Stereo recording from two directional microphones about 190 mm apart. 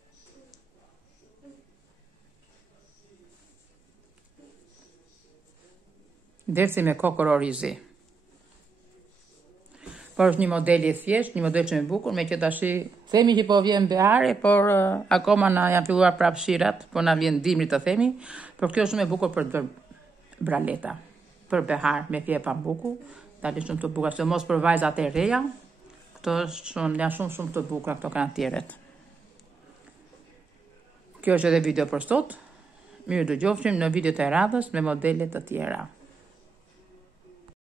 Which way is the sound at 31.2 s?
5° right (ahead or behind).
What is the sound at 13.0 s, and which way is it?
Speech, 20° right (ahead or behind).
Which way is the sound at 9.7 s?
5° right (ahead or behind).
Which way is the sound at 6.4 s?
10° right (ahead or behind).